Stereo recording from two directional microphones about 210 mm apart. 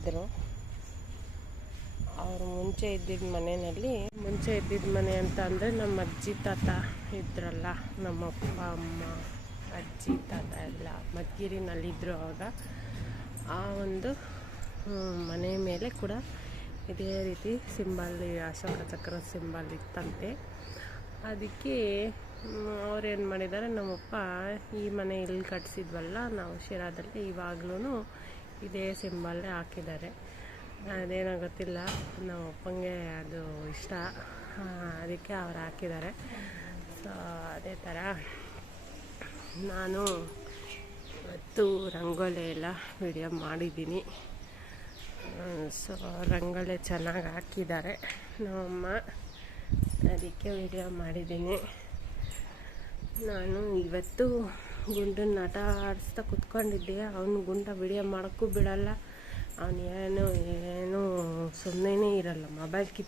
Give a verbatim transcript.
ಇದ್ರು. ಅವರು ಮುಂಚೆ ಇದ್ದಿದ್ದ ಮನೆಯಲ್ಲಿ ಮುಂಚೆ ಇದ್ದಿದ್ದ ಮನೆ ಅಂತ ಅಂದರೆ ನಮ್ಮ ಅಜ್ಜಿ ತಾತ ಇದ್ರಲ್ಲ, ನಮ್ಮ ಅಪ್ಪ ಅಮ್ಮ ಅಜ್ಜಿ ತಾತ ಎಲ್ಲ ಮಧುಗಿರಿನಲ್ಲಿದ್ದರು. ಆವಾಗ ಆ ಒಂದು ಮನೆ ಮೇಲೆ ಕೂಡ ಇದೇ ರೀತಿ ಸಿಂಬಲ್, ಅಶೋಕ ಚಕ್ರ ಸಿಂಬಲ್ ಇತ್ತಂತೆ. ಅದಕ್ಕೆ ಅವ್ರೇನು ಮಾಡಿದ್ದಾರೆ, ನಮ್ಮಪ್ಪ ಈ ಮನೆ ಇಲ್ಲಿ ಕಟ್ಸಿದ್ವಲ್ಲ ನಾವು ಶಿರಾದಲ್ಲಿ, ಇವಾಗ್ಲೂ ಇದೇ ಸಿಂಬಲ್ಲೇ ಹಾಕಿದ್ದಾರೆ. ಅದೇನೋ ಗೊತ್ತಿಲ್ಲ, ನಮ್ಮ ಅಪ್ಪಂಗೆ ಅದು ಇಷ್ಟ, ಅದಕ್ಕೆ ಅವ್ರು ಹಾಕಿದ್ದಾರೆ. ಸೊ ಅದೇ ಥರ ನಾನು ಇವತ್ತು ರಂಗೋಲಿ ಎಲ್ಲ ವಿಡಿಯೋ ಮಾಡಿದ್ದೀನಿ. ಸೊ ರಂಗೋಲಿ ಚೆನ್ನಾಗಿ ಹಾಕಿದ್ದಾರೆ ನಮ್ಮಮ್ಮ, ಅದಕ್ಕೆ ವಿಡಿಯೋ ಮಾಡಿದ್ದೀನಿ. ನಾನು ಇವತ್ತು ಗುಂಡನ್ನ ಆಟ ಆಡಿಸ್ತಾ ಕುತ್ಕೊಂಡಿದ್ದೆ. ಅವನು ಗುಂಡ ವಿಡಿಯೋ ಮಾಡೋಕ್ಕೂ ಬಿಡಲ್ಲ, ಅವನು ಏನು ಏನು ಸುಮ್ಮನೆ ಇರಲ್ಲ, ಮೊಬೈಲ್ ಕಿತ್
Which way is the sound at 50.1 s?
Centre (ahead or behind).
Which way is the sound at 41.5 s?
10° left (ahead or behind).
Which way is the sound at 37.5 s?
5° left (ahead or behind).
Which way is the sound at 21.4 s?
10° left (ahead or behind).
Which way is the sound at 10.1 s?
45° left (ahead or behind).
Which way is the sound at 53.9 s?
10° left (ahead or behind).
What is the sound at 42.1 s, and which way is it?
Speech, 5° left (ahead or behind).